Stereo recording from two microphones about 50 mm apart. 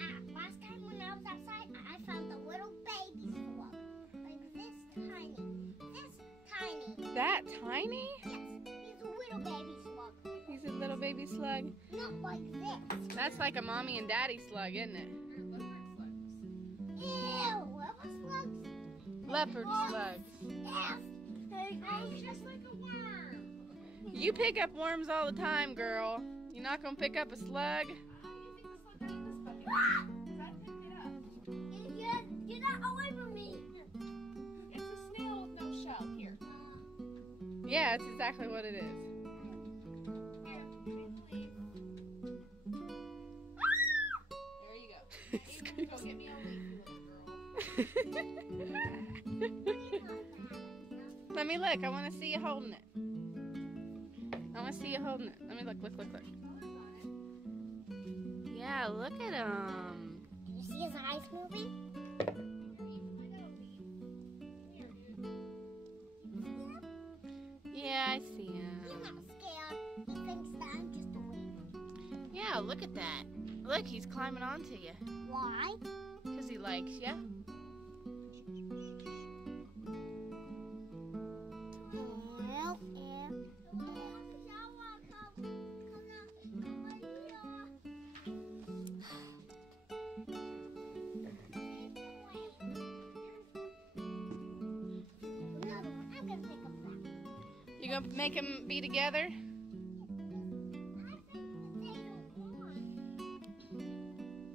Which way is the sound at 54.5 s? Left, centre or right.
Centre.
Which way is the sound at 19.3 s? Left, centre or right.
Centre.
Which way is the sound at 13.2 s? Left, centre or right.
Right.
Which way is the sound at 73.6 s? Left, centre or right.
Centre.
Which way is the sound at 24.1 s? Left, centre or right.
Right.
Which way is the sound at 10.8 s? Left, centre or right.
Right.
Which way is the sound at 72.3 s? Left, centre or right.
Centre.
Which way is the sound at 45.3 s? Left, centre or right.
Right.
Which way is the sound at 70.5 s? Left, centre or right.
Right.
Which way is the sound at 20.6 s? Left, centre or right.
Right.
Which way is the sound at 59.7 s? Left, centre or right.
Centre.